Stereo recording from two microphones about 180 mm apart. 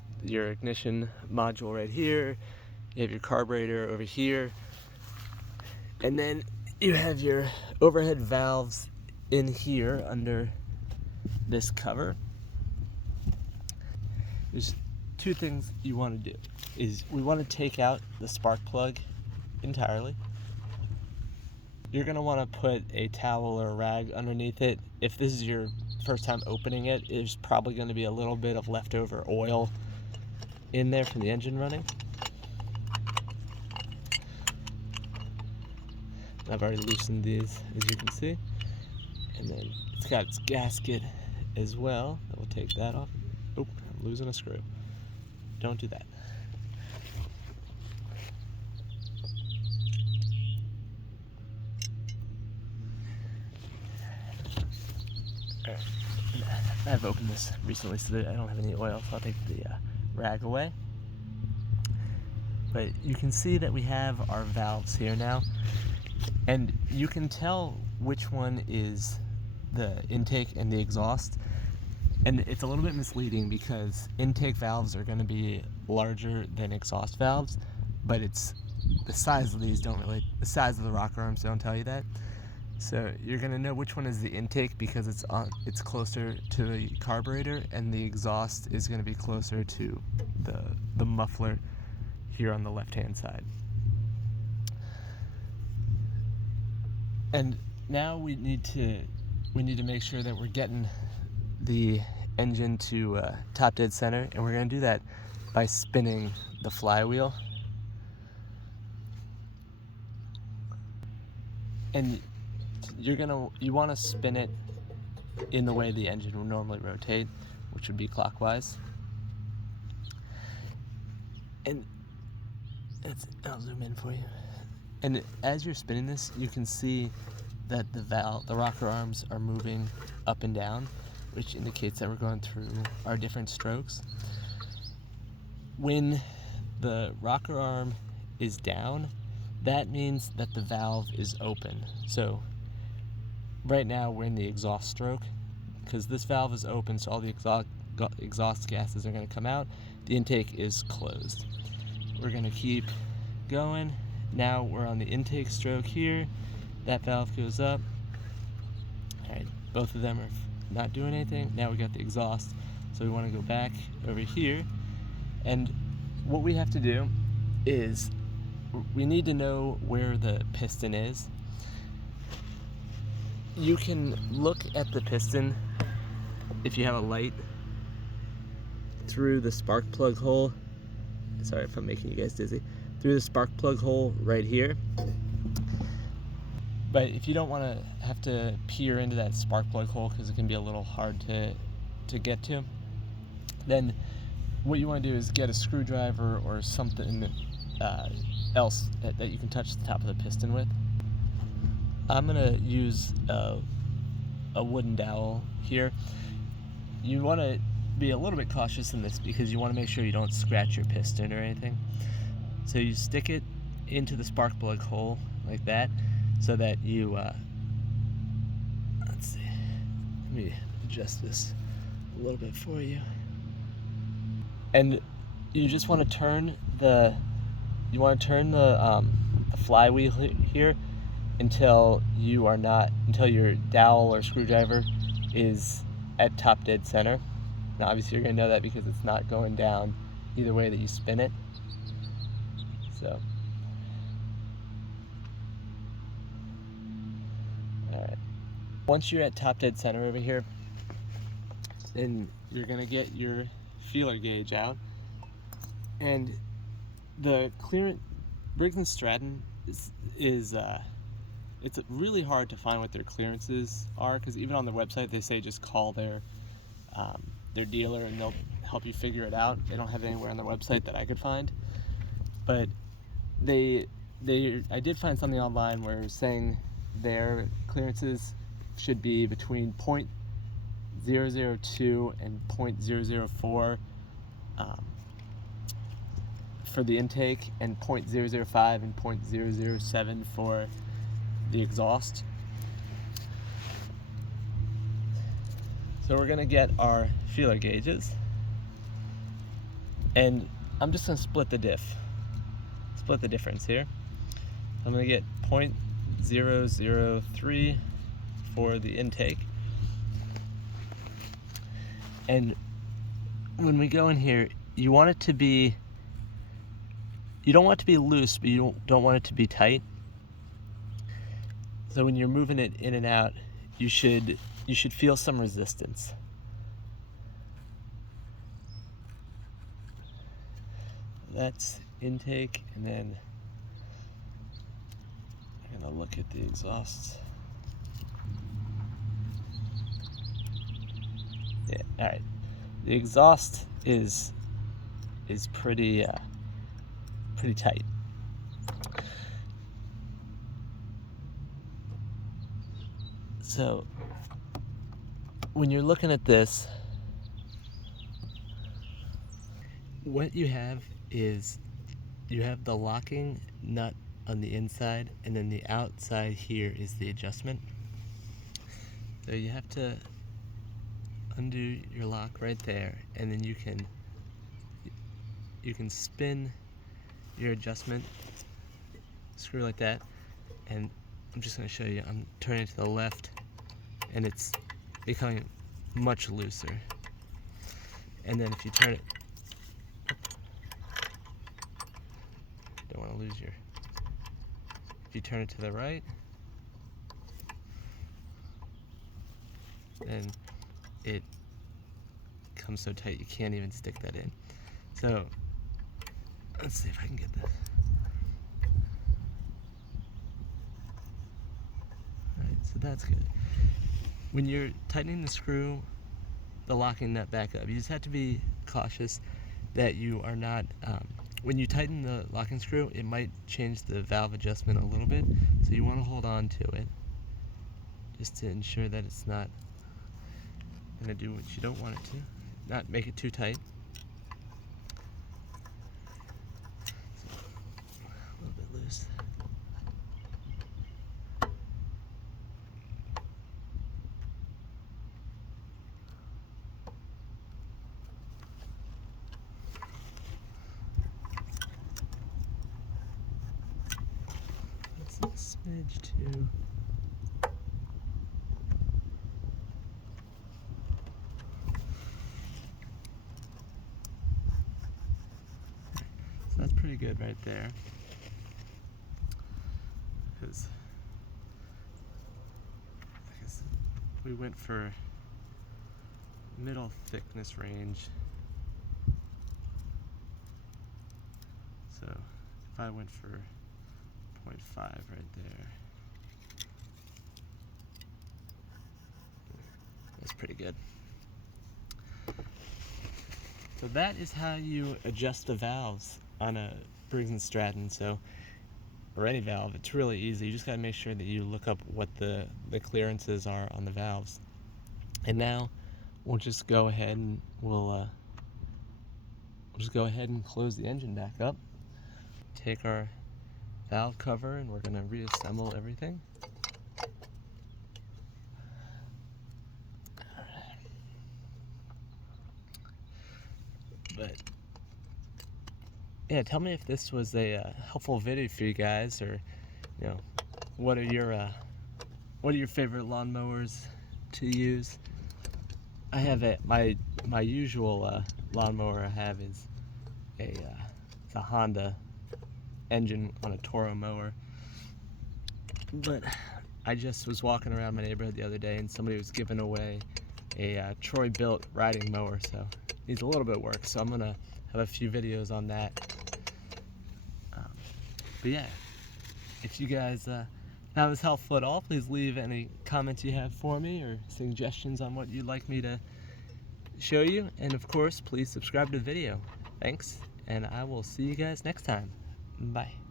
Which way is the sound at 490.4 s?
65° left (ahead or behind).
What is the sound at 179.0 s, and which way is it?
Speech, 20° left (ahead or behind).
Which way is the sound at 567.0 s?
60° left (ahead or behind).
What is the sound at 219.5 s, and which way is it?
Music, 45° left (ahead or behind).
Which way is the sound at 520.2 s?
20° left (ahead or behind).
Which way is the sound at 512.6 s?
55° left (ahead or behind).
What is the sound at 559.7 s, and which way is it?
Speech, 50° left (ahead or behind).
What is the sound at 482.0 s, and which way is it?
Speech, 65° left (ahead or behind).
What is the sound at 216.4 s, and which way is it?
Speech, 45° left (ahead or behind).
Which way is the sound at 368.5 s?
65° left (ahead or behind).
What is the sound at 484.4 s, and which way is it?
Speech, 65° left (ahead or behind).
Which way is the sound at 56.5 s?
5° left (ahead or behind).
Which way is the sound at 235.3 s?
35° left (ahead or behind).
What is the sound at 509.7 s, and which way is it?
Speech, 35° left (ahead or behind).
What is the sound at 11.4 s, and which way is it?
Speech, 25° left (ahead or behind).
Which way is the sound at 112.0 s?
60° left (ahead or behind).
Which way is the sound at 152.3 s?
35° left (ahead or behind).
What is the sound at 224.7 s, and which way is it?
Speech, 35° left (ahead or behind).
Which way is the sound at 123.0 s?
25° left (ahead or behind).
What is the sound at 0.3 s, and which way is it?
Speech, 5° left (ahead or behind).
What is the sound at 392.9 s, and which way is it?
Tick-tock, 60° left (ahead or behind).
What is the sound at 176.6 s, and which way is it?
Speech, 10° left (ahead or behind).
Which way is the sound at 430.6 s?
60° left (ahead or behind).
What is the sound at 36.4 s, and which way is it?
Speech, 40° left (ahead or behind).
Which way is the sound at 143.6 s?
30° left (ahead or behind).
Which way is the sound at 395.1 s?
60° left (ahead or behind).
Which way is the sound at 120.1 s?
30° left (ahead or behind).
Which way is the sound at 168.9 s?
30° left (ahead or behind).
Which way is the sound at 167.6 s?
Centre (ahead or behind).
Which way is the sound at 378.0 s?
40° left (ahead or behind).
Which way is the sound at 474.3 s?
65° left (ahead or behind).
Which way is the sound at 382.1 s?
60° left (ahead or behind).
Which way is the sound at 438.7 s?
70° left (ahead or behind).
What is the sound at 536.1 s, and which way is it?
Speech, 60° left (ahead or behind).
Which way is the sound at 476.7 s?
65° left (ahead or behind).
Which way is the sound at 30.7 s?
40° left (ahead or behind).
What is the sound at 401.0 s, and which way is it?
Speech, 65° left (ahead or behind).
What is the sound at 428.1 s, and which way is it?
Speech, 55° left (ahead or behind).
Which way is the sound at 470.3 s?
65° left (ahead or behind).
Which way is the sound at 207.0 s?
35° left (ahead or behind).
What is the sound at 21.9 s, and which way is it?
Speech, 40° left (ahead or behind).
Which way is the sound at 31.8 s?
5° left (ahead or behind).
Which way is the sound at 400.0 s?
10° left (ahead or behind).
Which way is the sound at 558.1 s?
65° left (ahead or behind).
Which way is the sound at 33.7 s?
5° left (ahead or behind).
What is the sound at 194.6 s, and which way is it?
Speech, 30° left (ahead or behind).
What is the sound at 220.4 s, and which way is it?
Speech, 45° left (ahead or behind).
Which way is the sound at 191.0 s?
30° left (ahead or behind).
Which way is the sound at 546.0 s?
75° left (ahead or behind).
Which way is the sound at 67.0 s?
15° left (ahead or behind).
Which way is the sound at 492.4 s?
55° left (ahead or behind).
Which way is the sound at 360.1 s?
55° left (ahead or behind).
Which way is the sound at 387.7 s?
60° left (ahead or behind).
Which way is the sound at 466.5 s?
55° left (ahead or behind).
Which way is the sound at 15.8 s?
40° left (ahead or behind).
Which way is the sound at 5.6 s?
15° left (ahead or behind).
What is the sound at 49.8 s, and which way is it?
Chirp, 25° left (ahead or behind).